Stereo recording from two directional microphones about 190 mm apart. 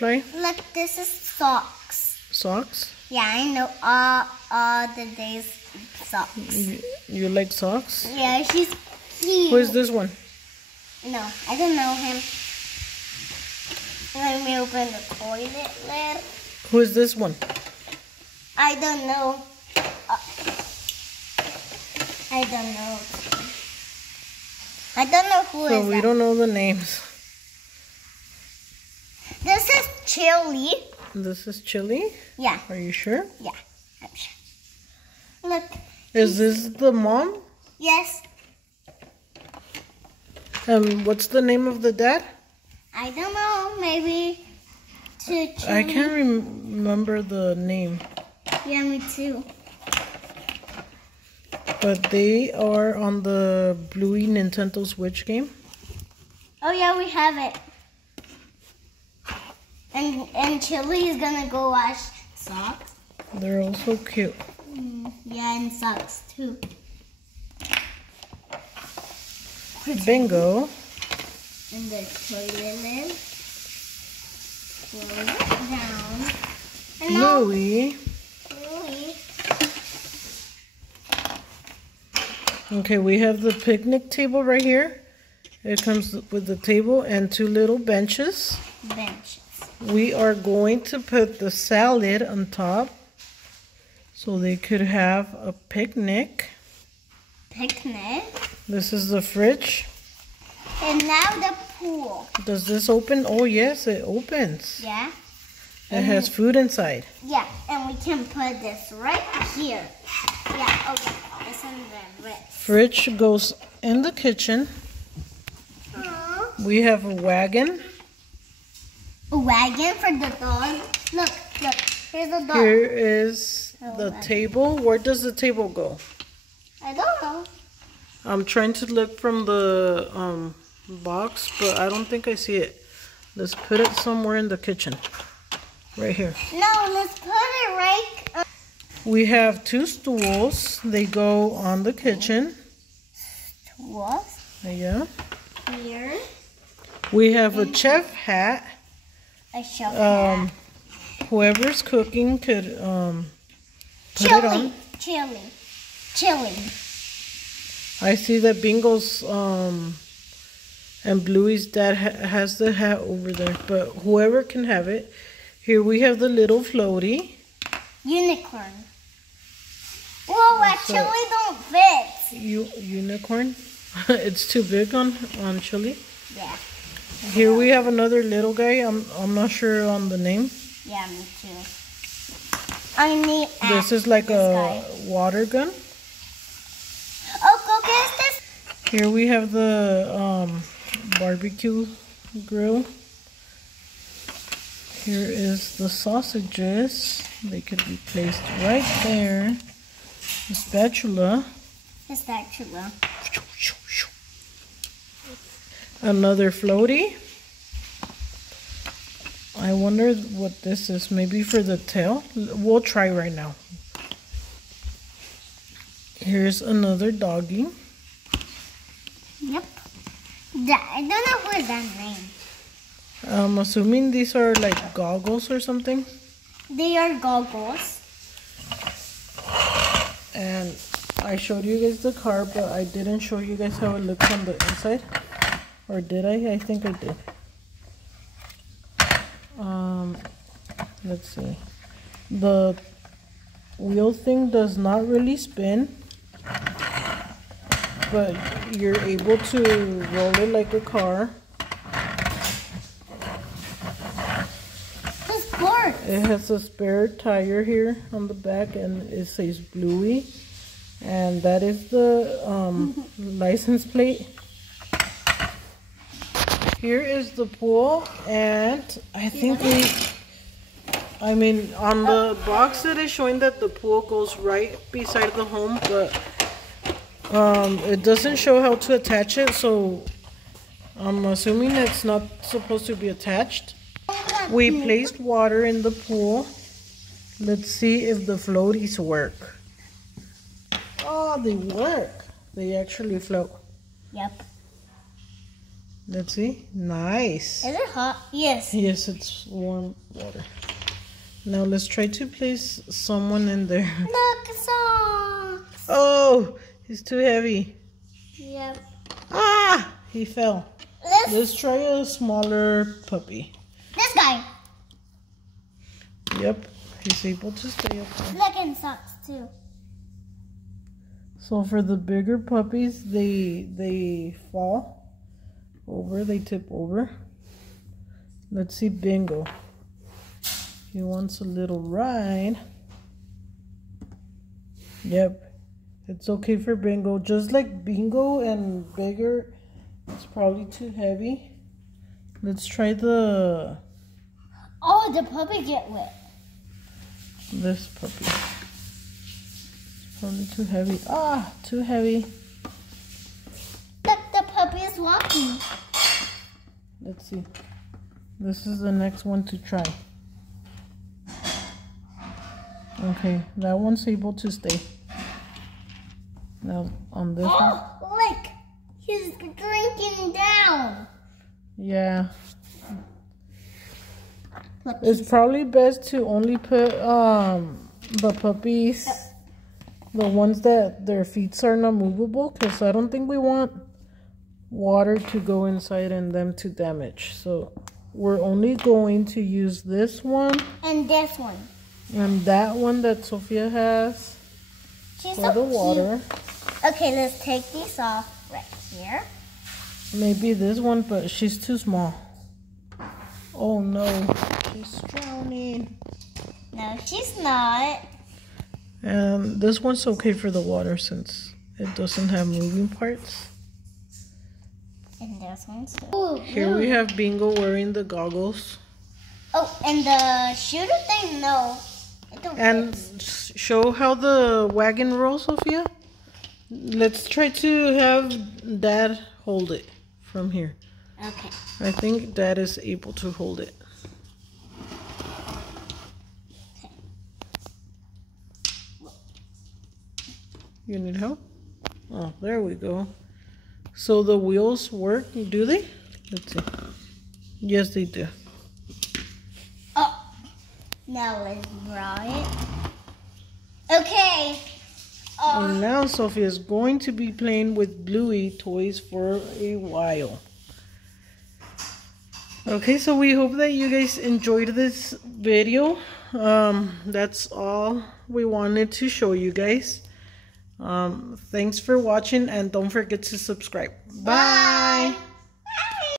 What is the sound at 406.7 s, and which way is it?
A woman's voice, 30° left (ahead or behind).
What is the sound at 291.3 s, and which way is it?
A woman's voice, 25° left (ahead or behind).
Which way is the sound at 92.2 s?
Centre (ahead or behind).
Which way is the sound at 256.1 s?
5° right (ahead or behind).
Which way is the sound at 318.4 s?
25° left (ahead or behind).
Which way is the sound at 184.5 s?
5° right (ahead or behind).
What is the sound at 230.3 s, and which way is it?
Speech, 15° left (ahead or behind).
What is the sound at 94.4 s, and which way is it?
Speech, 10° left (ahead or behind).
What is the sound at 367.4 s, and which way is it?
A woman's voice, 35° left (ahead or behind).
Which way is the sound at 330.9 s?
Centre (ahead or behind).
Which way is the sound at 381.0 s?
15° left (ahead or behind).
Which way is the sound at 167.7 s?
5° right (ahead or behind).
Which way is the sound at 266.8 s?
10° left (ahead or behind).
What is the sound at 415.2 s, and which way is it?
Speech, 25° left (ahead or behind).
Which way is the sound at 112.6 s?
25° left (ahead or behind).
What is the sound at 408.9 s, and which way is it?
Speech, centre (ahead or behind).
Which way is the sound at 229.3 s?
25° right (ahead or behind).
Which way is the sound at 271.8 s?
10° left (ahead or behind).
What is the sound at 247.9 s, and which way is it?
Speech, 5° right (ahead or behind).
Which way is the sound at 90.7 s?
5° left (ahead or behind).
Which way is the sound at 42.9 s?
5° right (ahead or behind).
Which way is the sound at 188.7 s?
15° left (ahead or behind).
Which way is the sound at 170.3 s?
5° right (ahead or behind).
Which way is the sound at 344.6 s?
20° left (ahead or behind).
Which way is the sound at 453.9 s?
10° left (ahead or behind).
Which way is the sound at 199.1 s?
20° left (ahead or behind).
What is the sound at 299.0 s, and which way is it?
Speech, 25° left (ahead or behind).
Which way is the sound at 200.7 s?
15° left (ahead or behind).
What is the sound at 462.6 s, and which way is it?
Speech, 10° left (ahead or behind).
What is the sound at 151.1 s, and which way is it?
Speech, 20° left (ahead or behind).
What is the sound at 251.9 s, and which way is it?
Vehicle, centre (ahead or behind).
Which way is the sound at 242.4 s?
5° right (ahead or behind).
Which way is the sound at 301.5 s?
20° left (ahead or behind).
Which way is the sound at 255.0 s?
5° left (ahead or behind).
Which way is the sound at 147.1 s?
30° left (ahead or behind).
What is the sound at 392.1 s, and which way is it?
Speech, centre (ahead or behind).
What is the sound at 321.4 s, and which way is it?
A woman's voice, 5° left (ahead or behind).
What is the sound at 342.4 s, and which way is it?
Speech, centre (ahead or behind).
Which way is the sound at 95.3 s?
5° left (ahead or behind).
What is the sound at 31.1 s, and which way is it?
Speech, 20° left (ahead or behind).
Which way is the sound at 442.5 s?
5° left (ahead or behind).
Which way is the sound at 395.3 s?
20° left (ahead or behind).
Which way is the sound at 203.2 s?
20° left (ahead or behind).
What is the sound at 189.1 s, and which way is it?
Speech, 5° left (ahead or behind).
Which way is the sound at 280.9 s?
Centre (ahead or behind).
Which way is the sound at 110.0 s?
25° left (ahead or behind).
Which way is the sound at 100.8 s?
5° right (ahead or behind).